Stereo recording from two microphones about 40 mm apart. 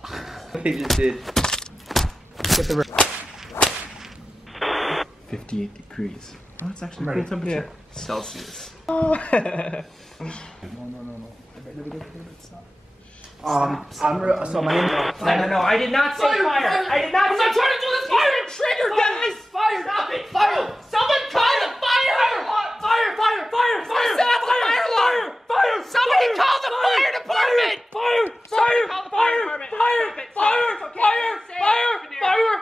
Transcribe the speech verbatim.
He just did. Get the fifty-eight degrees. Oh, it's actually pretty temperature. Celsius. Oh. no, no, no, no. Stop. Um, I'm real. So my name. No, no, no. I did not say fire. fire. fire. I did not. I'm say not trying to do this. Fire trigger, guys. Fire. Stop it. Fire. Someone call the fire. Fire. Fire. Fire. Fire. Fire. Set off the fire alarm. Fire. Somebody call the fire department. Fire. Fire. Fire. Fire. Fire. Fire. Fire. Fire. Fire.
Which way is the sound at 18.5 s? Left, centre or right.
Centre.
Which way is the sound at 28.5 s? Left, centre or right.
Centre.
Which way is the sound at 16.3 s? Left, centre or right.
Centre.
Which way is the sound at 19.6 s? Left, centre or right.
Centre.